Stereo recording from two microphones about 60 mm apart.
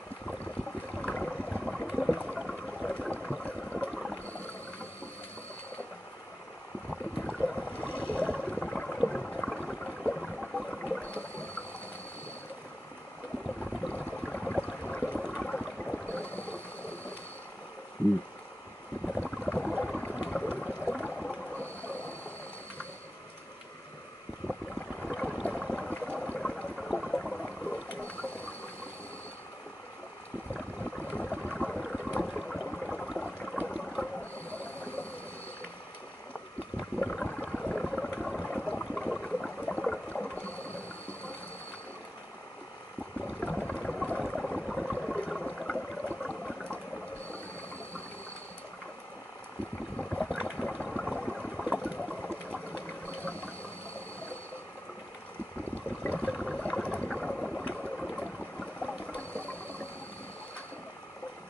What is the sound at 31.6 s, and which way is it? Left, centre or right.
Boat, centre.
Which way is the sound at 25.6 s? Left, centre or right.
Centre.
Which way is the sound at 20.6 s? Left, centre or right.
Centre.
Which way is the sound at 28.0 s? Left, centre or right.
Left.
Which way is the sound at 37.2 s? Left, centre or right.
Centre.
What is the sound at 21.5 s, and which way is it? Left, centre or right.
Train, left.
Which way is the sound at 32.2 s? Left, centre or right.
Centre.